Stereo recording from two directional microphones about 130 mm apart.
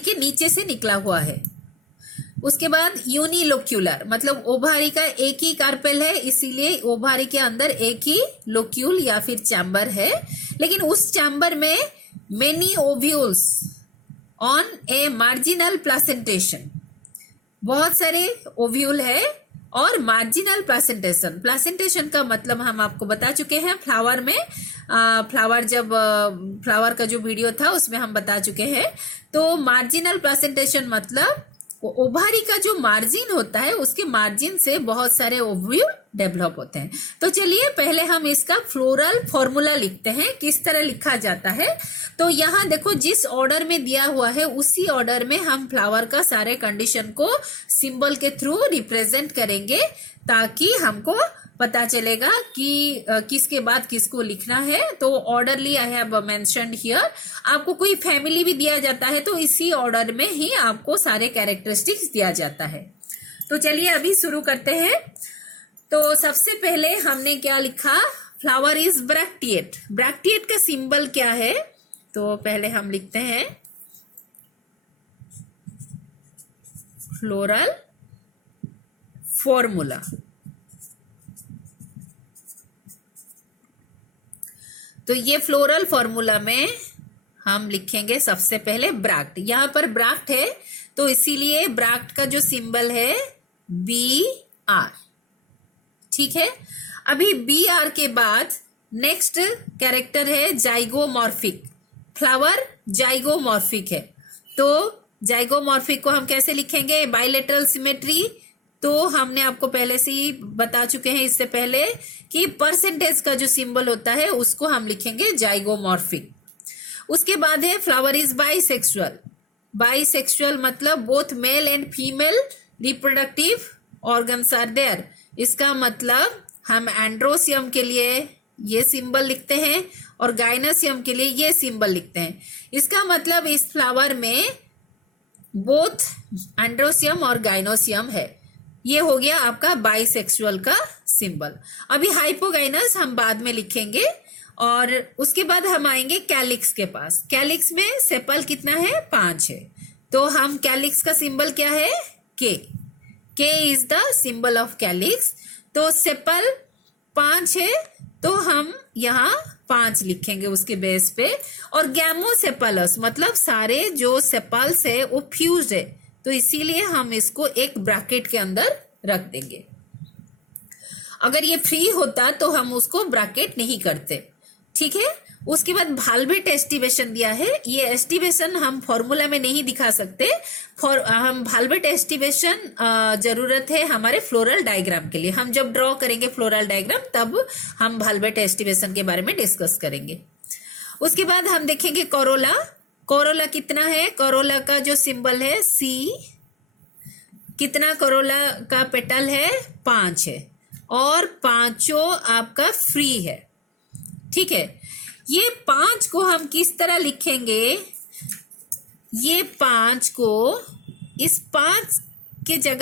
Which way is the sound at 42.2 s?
35° left (ahead or behind).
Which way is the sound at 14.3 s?
35° left (ahead or behind).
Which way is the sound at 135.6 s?
45° left (ahead or behind).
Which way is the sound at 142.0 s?
45° left (ahead or behind).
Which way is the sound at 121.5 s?
30° left (ahead or behind).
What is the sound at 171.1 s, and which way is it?
A woman's voice, 40° left (ahead or behind).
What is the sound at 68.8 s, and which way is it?
A woman's voice, 50° left (ahead or behind).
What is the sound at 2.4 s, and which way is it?
A woman's voice, 30° left (ahead or behind).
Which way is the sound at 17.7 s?
30° left (ahead or behind).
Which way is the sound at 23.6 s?
35° left (ahead or behind).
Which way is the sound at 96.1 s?
30° left (ahead or behind).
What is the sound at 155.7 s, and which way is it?
A woman's voice, 55° left (ahead or behind).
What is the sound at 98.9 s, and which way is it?
A woman's voice, 50° left (ahead or behind).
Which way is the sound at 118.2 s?
45° left (ahead or behind).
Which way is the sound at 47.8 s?
35° left (ahead or behind).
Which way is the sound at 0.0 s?
35° left (ahead or behind).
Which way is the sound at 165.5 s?
60° left (ahead or behind).